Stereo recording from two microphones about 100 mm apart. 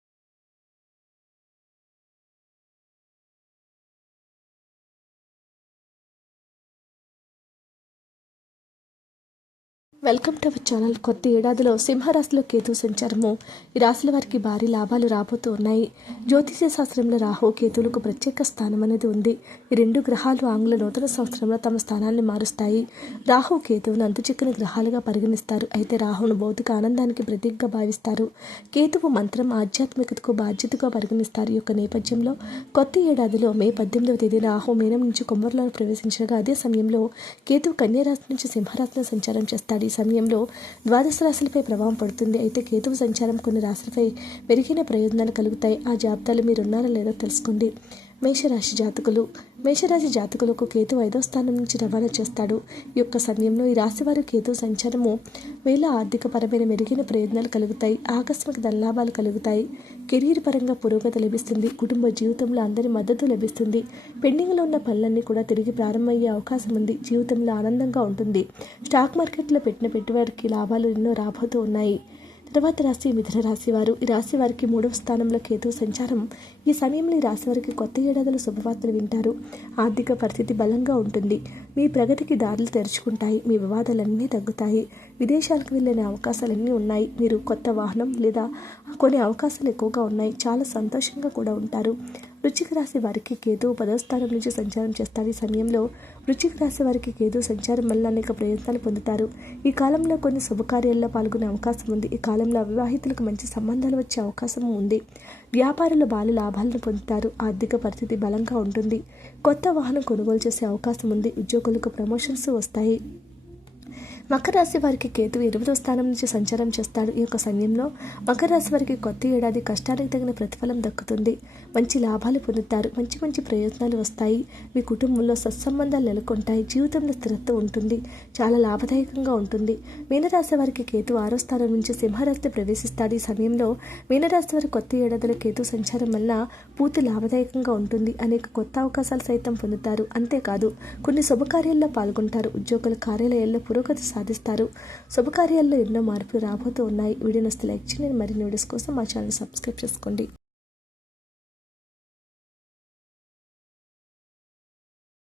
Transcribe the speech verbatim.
Welcome to our channel. కొత్త ఏడాదిలో సింహరాశిలో కేతు సంచారము ఈ రాశుల వారికి భారీ లాభాలు రాబోతూ ఉన్నాయి. జ్యోతిష శాస్త్రంలో రాహు కేతువులకు ప్రత్యేక స్థానం అనేది ఉంది. ఈ రెండు గ్రహాలు ఆంగ్ల నూతన సంవత్సరంలో తమ స్థానాన్ని మారుస్తాయి. రాహు కేతువును అంతుచిక్కని గ్రహాలుగా పరిగణిస్తారు. అయితే రాహును భౌతిక ఆనందానికి ప్రతీకగా భావిస్తారు. కేతువు మంత్రం ఆధ్యాత్మికతకు బాధ్యతగా పరిగణిస్తారు. ఈ యొక్క నేపథ్యంలో కొత్త ఏడాదిలో మే పద్దెనిమిదవ తేదీ రాహు మీనం నుంచి కుంభంలో ప్రవేశించగా అదే సమయంలో కేతువు కన్యా రాశి నుంచి సింహరాశిలో సంచారం చేస్తాడు. ఈ సమయంలో ద్వాదశ రాశులపై ప్రభావం పడుతుంది. అయితే కేతువు సంచారం కొన్ని రాశులపై మెరుగైన ప్రయోజనాలు కలుగుతాయి. ఆ జాబితాలు మీరున్నారా లేదో తెలుసుకోండి. మేషరాశి జాతకులు మేషరాశి జాతకులకు కేతు ఐదో స్థానం నుంచి రవాణా చేస్తాడు. ఈ యొక్క సమయంలో ఈ రాశి వారు కేతు సంచారము వేళ ఆర్థికపరమైన మెరుగైన ప్రయోజనాలు కలుగుతాయి. ఆకస్మిక ధనలాభాలు కలుగుతాయి. కెరీర్ పరంగా పురోగతి లభిస్తుంది. కుటుంబ జీవితంలో అందరి మద్దతు లభిస్తుంది. పెండింగ్లో ఉన్న పనులన్నీ కూడా తిరిగి ప్రారంభమయ్యే అవకాశం ఉంది. జీవితంలో ఆనందంగా ఉంటుంది. స్టాక్ మార్కెట్లో పెట్టిన పెట్టుబడికి లాభాలు ఎన్నో రాబోతూ ఉన్నాయి. తర్వాత రాశి మిథున రాశి వారు ఈ రాశి వారికి మూడవ స్థానంలో కేతు సంచారం. ఈ సమయంలో ఈ రాశి వారికి కొత్త ఏడాదిలో శుభవార్తలు వింటారు. ఆర్థిక పరిస్థితి బలంగా ఉంటుంది. మీ ప్రగతికి దారులు తెరుచుకుంటాయి. మీ వివాదాలన్నీ తగ్గుతాయి. విదేశాలకు వెళ్ళిన అవకాశాలన్నీ ఉన్నాయి. మీరు కొత్త వాహనం లేదా కొన్ని అవకాశాలు ఎక్కువగా ఉన్నాయి. చాలా సంతోషంగా కూడా ఉంటారు. వృశ్చిక రాశి వారికి కేతువు పదవ స్థానం నుంచి సంచారం చేస్తారు. ఈ సమయంలో వృశ్చిక రాశి వారికి కేతు సంచారం వల్ల అనేక ప్రయోజనాలు పొందుతారు. ఈ కాలంలో కొన్ని శుభకార్యాల్లో పాల్గొనే అవకాశం ఉంది. ఈ కాలంలో అవివాహితులకు మంచి సంబంధాలు వచ్చే అవకాశం ఉంది. వ్యాపారులు భారీ లాభాలను పొందుతారు. ఆర్థిక పరిస్థితి బలంగా ఉంటుంది. కొత్త వాహనం కొనుగోలు చేసే అవకాశం ఉంది. ఉద్యోగులకు ప్రమోషన్స్ వస్తాయి. మకర రాశి వారికి కేతువు ఎనిమిదవ స్థానం నుంచి సంచారం చేస్తాడు. ఈ యొక్క సమయంలో మకర రాశి వారికి కొత్త ఏడాది కష్టానికి తగిన ప్రతిఫలం దక్కుతుంది. మంచి లాభాలు పొందుతారు. మంచి మంచి ప్రయోజనాలు వస్తాయి. మీ కుటుంబంలో సత్సంబంధాలు నెలకొంటాయి. జీవితంలో స్థిరత్వం ఉంటుంది. చాలా లాభదాయకంగా ఉంటుంది. మీనరాశి వారికి కేతు ఆరో స్థానం నుంచి సింహరాశి ప్రవేశిస్తాడు. ఈ సమయంలో మీనరాశి వారి కొత్త ఏడాదిలో కేతు సంచారం వల్ల పూర్తి లాభదాయకంగా ఉంటుంది. అనేక కొత్త అవకాశాలు సైతం పొందుతారు. అంతేకాదు కొన్ని శుభకార్యాల్లో పాల్గొంటారు. ఉద్యోగుల కార్యాలయాల్లో పురోగతి సాధిస్తారు. శుభకార్యాల్లో ఎన్నో మార్పులు రాబోతూ ఉన్నాయి. వీడియో నచ్చితే లైక్ చేయండి. మరిన్ని వీడియోస్ కోసం మా ఛానల్ సబ్స్క్రైబ్ చేసుకోండి.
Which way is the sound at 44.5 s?
35° left (ahead or behind).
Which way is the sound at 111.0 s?
30° left (ahead or behind).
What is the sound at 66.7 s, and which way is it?
A woman's voice, 35° left (ahead or behind).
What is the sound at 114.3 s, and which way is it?
A woman's voice, 25° left (ahead or behind).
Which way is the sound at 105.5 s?
20° left (ahead or behind).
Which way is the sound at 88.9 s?
30° left (ahead or behind).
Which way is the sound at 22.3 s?
35° left (ahead or behind).